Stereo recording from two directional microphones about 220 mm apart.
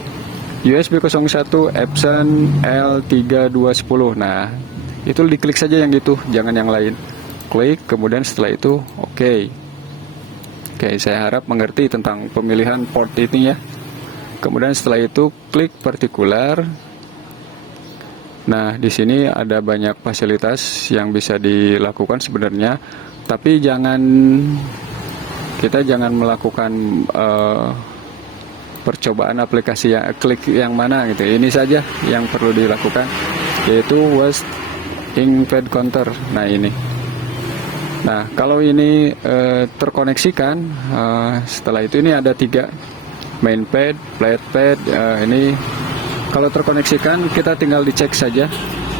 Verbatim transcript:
U S B nol satu Epson L tiga dua satu nol. Nah, itu diklik saja yang itu, jangan yang lain. Klik, kemudian setelah itu oke. Okay. Oke, okay, saya harap mengerti tentang pemilihan port ini ya. Kemudian setelah itu klik partikular. Nah, di sini ada banyak fasilitas yang bisa dilakukan sebenarnya, tapi jangan kita jangan melakukan uh, percobaan aplikasi yang klik yang mana gitu. Ini saja yang perlu dilakukan, yaitu West Ink Pad Counter. Nah, ini. Nah, kalau ini uh, terkoneksikan, uh, setelah itu ini ada tiga, main pad, flat pad. Uh, ini kalau terkoneksikan kita tinggal dicek saja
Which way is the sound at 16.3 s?
50° right (ahead or behind).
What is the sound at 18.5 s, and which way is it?
Speech, 50° right (ahead or behind).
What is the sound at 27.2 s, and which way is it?
Speech, 50° right (ahead or behind).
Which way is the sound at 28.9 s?
50° right (ahead or behind).